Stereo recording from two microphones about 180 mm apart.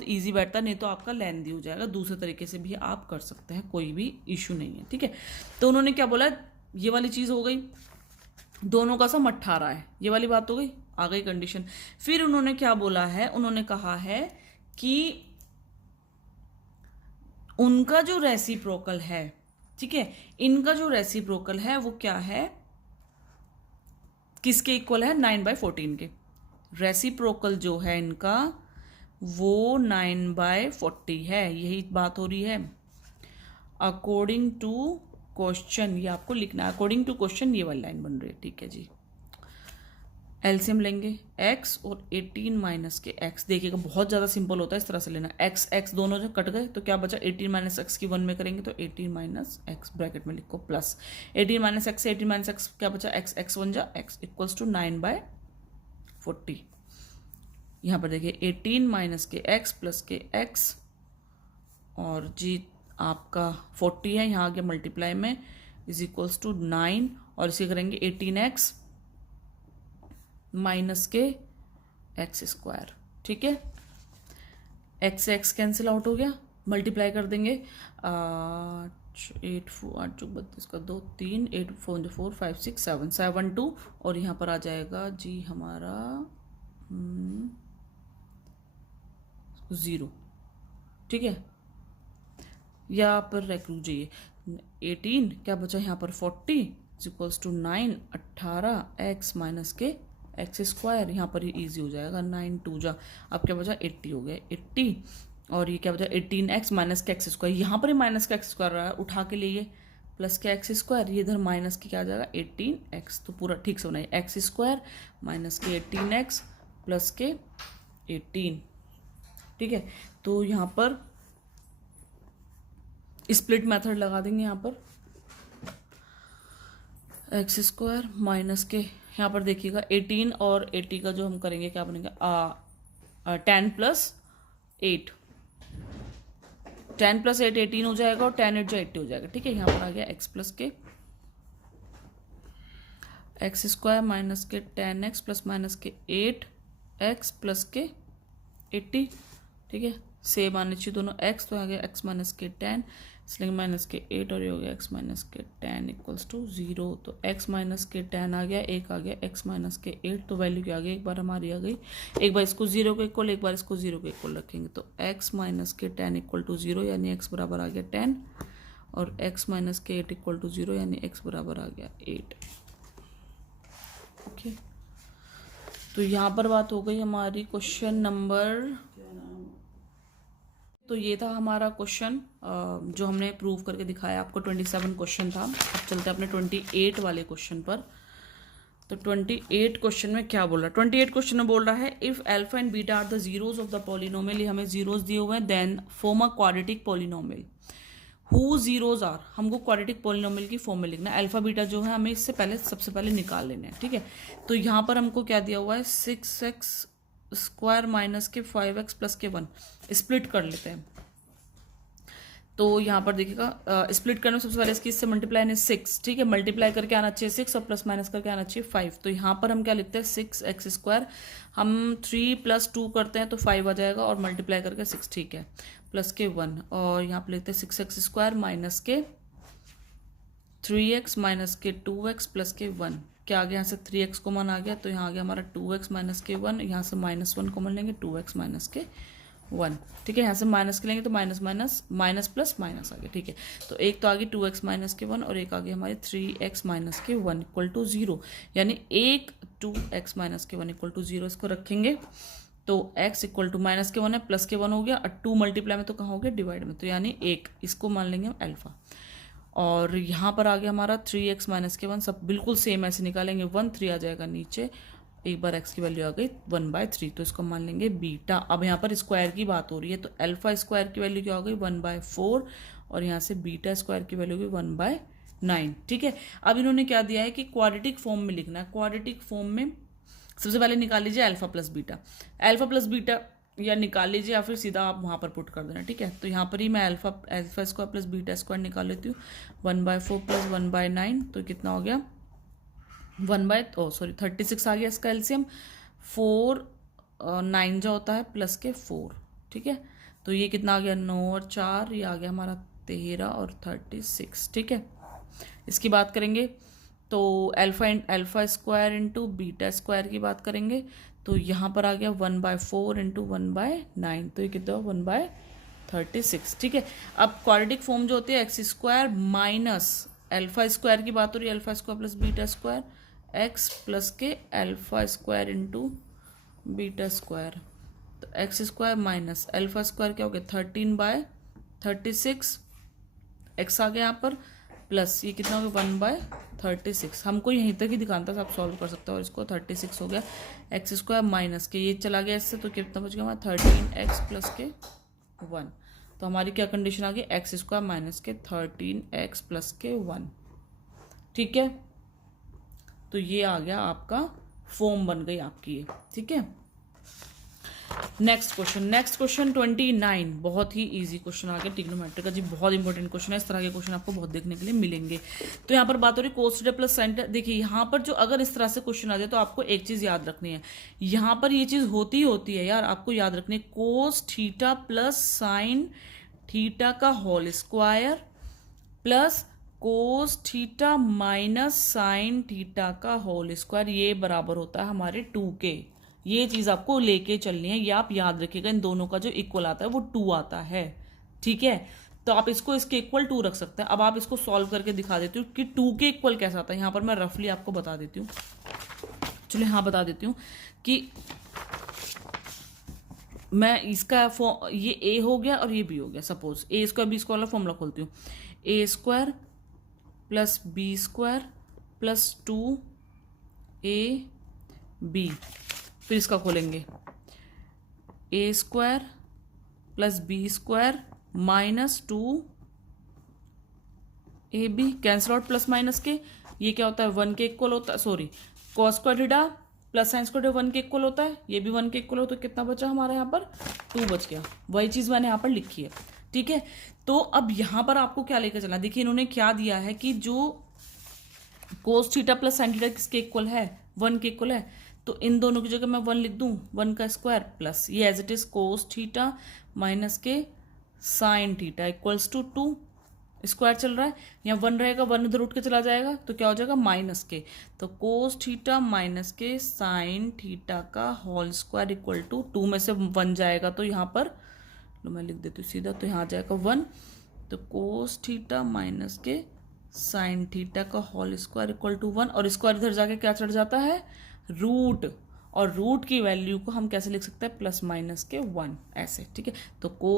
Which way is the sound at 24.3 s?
50° right (ahead or behind).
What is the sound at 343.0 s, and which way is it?
Speech, 55° right (ahead or behind).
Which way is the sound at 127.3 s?
55° right (ahead or behind).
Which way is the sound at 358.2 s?
35° right (ahead or behind).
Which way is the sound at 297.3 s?
55° right (ahead or behind).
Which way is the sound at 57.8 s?
50° right (ahead or behind).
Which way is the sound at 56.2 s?
50° right (ahead or behind).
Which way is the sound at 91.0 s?
45° right (ahead or behind).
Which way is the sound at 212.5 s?
55° right (ahead or behind).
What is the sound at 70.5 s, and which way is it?
Speech, 45° right (ahead or behind).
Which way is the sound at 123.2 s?
50° right (ahead or behind).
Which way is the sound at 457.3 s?
60° right (ahead or behind).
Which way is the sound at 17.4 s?
55° right (ahead or behind).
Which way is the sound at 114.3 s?
50° right (ahead or behind).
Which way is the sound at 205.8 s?
60° right (ahead or behind).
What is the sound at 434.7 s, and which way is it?
A woman's voice, 35° right (ahead or behind).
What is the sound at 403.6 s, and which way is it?
Speech, 50° right (ahead or behind).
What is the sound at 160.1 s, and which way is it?
Speech, 45° right (ahead or behind).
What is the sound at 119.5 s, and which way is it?
A woman's voice, 45° right (ahead or behind).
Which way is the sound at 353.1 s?
45° right (ahead or behind).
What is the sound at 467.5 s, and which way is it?
Speech, 60° right (ahead or behind).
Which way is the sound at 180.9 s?
35° right (ahead or behind).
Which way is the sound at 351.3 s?
35° right (ahead or behind).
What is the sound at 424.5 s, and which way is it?
Speech, 50° right (ahead or behind).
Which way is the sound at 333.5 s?
55° right (ahead or behind).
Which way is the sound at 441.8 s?
40° right (ahead or behind).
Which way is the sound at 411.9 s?
50° right (ahead or behind).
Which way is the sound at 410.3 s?
50° right (ahead or behind).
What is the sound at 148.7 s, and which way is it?
A woman's voice, 40° right (ahead or behind).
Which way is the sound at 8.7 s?
50° right (ahead or behind).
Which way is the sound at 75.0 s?
50° right (ahead or behind).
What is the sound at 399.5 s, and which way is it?
Speech, 50° right (ahead or behind).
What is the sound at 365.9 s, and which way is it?
A woman's voice, 50° right (ahead or behind).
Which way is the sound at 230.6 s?
55° right (ahead or behind).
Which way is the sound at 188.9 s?
60° right (ahead or behind).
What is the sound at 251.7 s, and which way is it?
Speech, 50° right (ahead or behind).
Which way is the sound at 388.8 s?
40° right (ahead or behind).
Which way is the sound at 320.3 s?
55° right (ahead or behind).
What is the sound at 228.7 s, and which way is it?
Speech, 50° right (ahead or behind).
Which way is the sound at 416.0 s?
45° right (ahead or behind).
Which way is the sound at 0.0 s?
60° right (ahead or behind).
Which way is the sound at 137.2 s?
50° right (ahead or behind).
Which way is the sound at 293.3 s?
55° right (ahead or behind).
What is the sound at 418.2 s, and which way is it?
Speech, 50° right (ahead or behind).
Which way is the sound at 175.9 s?
40° right (ahead or behind).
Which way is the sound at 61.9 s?
50° right (ahead or behind).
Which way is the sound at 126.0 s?
50° right (ahead or behind).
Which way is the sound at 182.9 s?
50° right (ahead or behind).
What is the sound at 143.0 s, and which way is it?
A woman's voice, 50° right (ahead or behind).